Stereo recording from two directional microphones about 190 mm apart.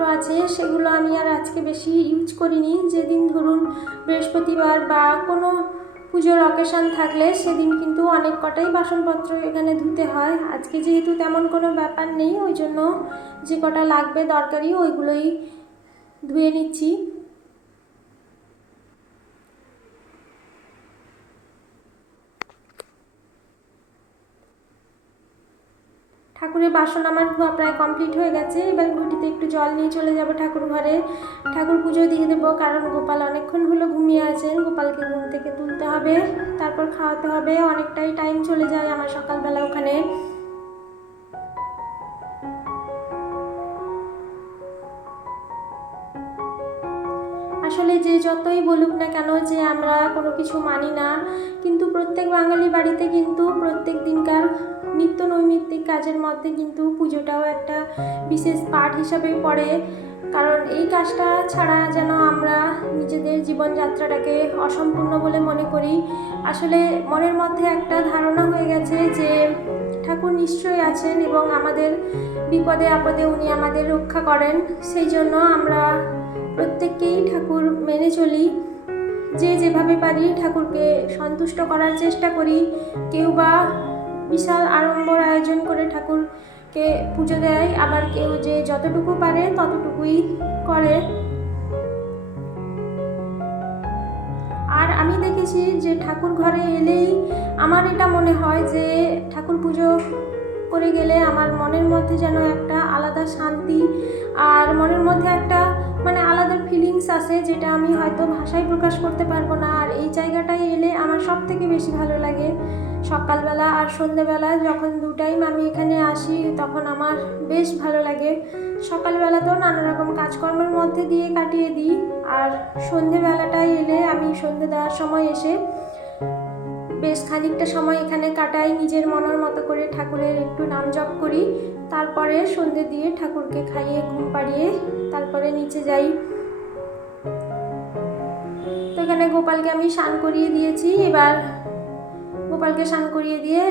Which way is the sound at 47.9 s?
20° right (ahead or behind).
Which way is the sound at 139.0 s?
20° right (ahead or behind).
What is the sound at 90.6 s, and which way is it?
A woman's voice, 20° right (ahead or behind).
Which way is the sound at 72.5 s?
20° right (ahead or behind).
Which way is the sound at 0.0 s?
25° right (ahead or behind).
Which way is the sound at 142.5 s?
20° right (ahead or behind).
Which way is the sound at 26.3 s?
20° right (ahead or behind).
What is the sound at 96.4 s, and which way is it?
Music, 20° right (ahead or behind).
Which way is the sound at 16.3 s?
25° right (ahead or behind).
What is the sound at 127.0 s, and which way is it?
A woman's voice, 20° right (ahead or behind).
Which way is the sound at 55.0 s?
20° right (ahead or behind).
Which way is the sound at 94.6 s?
20° right (ahead or behind).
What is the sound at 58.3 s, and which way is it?
A woman's voice, 20° right (ahead or behind).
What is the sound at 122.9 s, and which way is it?
A woman's voice, 20° right (ahead or behind).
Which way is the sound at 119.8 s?
20° right (ahead or behind).